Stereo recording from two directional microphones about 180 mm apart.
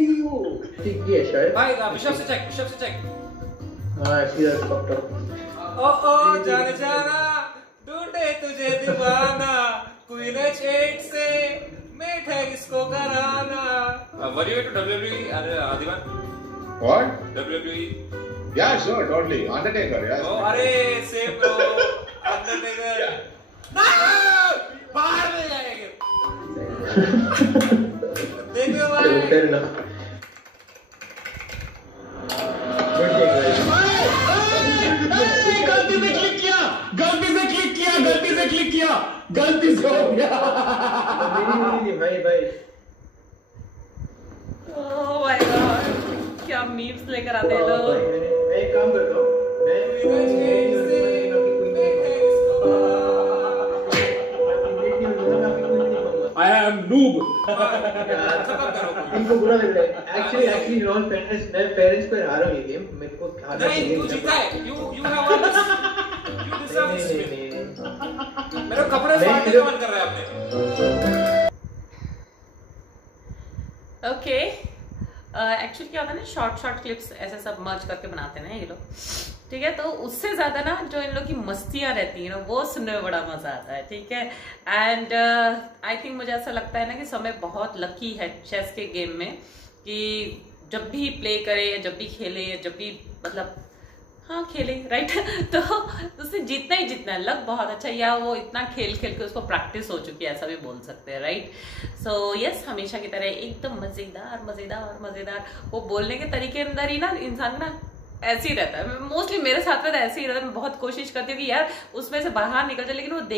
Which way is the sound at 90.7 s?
Centre (ahead or behind).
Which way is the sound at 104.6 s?
Centre (ahead or behind).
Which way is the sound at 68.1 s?
25° right (ahead or behind).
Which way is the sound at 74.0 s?
Centre (ahead or behind).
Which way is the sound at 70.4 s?
25° right (ahead or behind).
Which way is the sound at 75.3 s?
Centre (ahead or behind).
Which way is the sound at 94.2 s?
Centre (ahead or behind).